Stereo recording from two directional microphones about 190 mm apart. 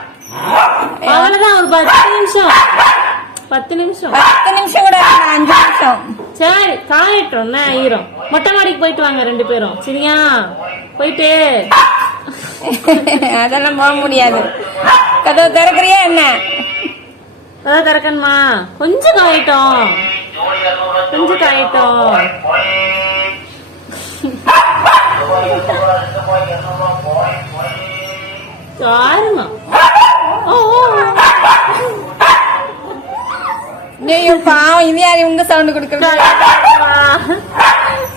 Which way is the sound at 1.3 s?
25° left (ahead or behind).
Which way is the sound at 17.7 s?
15° left (ahead or behind).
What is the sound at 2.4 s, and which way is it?
A woman's voice, 25° left (ahead or behind).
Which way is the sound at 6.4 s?
25° left (ahead or behind).